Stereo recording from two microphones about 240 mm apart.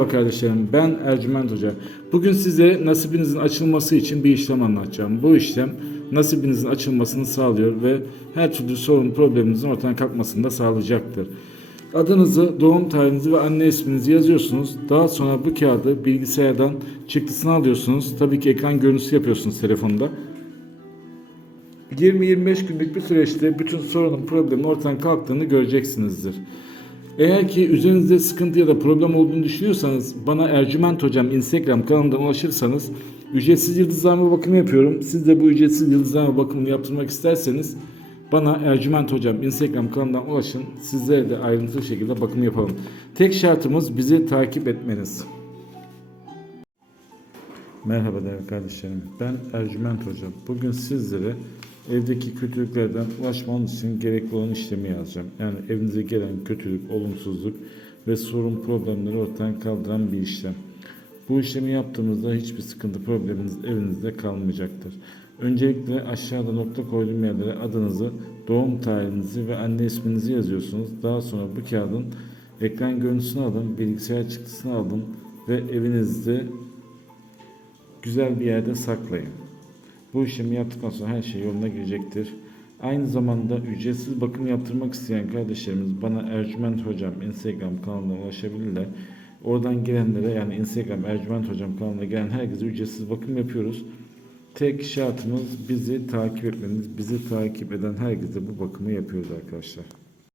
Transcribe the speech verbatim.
Kardeşlerim, ben Ercüment Hoca. Bugün size nasibinizin açılması için bir işlem anlatacağım. Bu işlem nasibinizin açılmasını sağlıyor ve her türlü sorun probleminizin ortadan kalkmasını da sağlayacaktır. Adınızı, doğum tarihinizi ve anne isminizi yazıyorsunuz. Daha sonra bu kağıdı bilgisayardan çıktısını alıyorsunuz. Tabii ki ekran görüntüsü yapıyorsunuz telefonda. yirmi yirmi beş günlük bir süreçte bütün sorunun problemin ortadan kalktığını göreceksinizdir. Eğer ki üzerinizde sıkıntı ya da problem olduğunu düşünüyorsanız bana Ercüment Hocam Instagram kanalından ulaşırsanız ücretsiz yıldızlama bakımı yapıyorum. Siz de bu ücretsiz yıldızlama bakımını yaptırmak isterseniz bana Ercüment Hocam Instagram kanalından ulaşın. Sizlere de ayrıntılı şekilde bakım yapalım. Tek şartımız bizi takip etmeniz. Merhaba değerli kardeşlerim. Ben Ercüment Hocam. Bugün sizlere evdeki kötülüklerden ulaşmanız için gerekli olan işlemi yazacağım. Yani evinize gelen kötülük, olumsuzluk ve sorun problemleri ortadan kaldıran bir işlem. Bu işlemi yaptığımızda hiçbir sıkıntı probleminiz evinizde kalmayacaktır. Öncelikle aşağıda nokta koyduğum yerlere adınızı, doğum tarihinizi ve anne isminizi yazıyorsunuz. Daha sonra bu kağıdın ekran görüntüsünü alın, bilgisayar çıktısını alın ve evinizde güzel bir yerde saklayın. Bu işlemi yaptıktan sonra her şey yoluna girecektir. Aynı zamanda ücretsiz bakım yaptırmak isteyen kardeşlerimiz bana Ercüment Hocam Instagram kanalına ulaşabilirler. Oradan gelenlere, yani Instagram Ercüment Hocam kanalına gelen herkese ücretsiz bakım yapıyoruz. Tek şartımız bizi takip etmeniz. Bizi takip eden herkese bu bakımı yapıyoruz arkadaşlar.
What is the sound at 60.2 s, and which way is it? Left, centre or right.
Music, centre.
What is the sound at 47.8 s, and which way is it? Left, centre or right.
A man's voice, centre.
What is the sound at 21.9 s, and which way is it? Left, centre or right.
A man's voice, centre.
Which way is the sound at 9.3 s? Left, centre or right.
Left.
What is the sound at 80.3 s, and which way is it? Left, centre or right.
A man's voice, centre.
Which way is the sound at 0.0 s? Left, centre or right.
Centre.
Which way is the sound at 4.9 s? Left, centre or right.
Left.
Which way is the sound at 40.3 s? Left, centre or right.
Centre.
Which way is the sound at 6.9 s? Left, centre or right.
Left.